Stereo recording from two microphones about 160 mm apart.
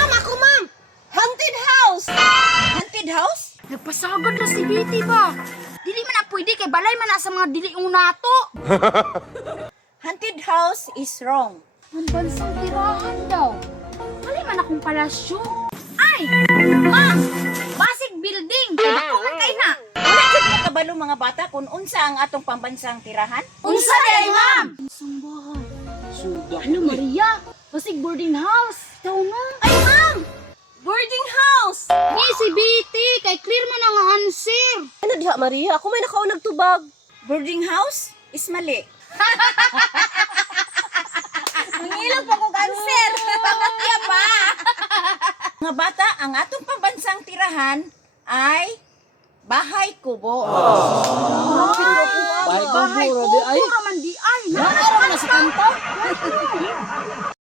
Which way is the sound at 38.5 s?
5° right (ahead or behind).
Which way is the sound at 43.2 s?
Centre (ahead or behind).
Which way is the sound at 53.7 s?
15° right (ahead or behind).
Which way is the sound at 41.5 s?
15° right (ahead or behind).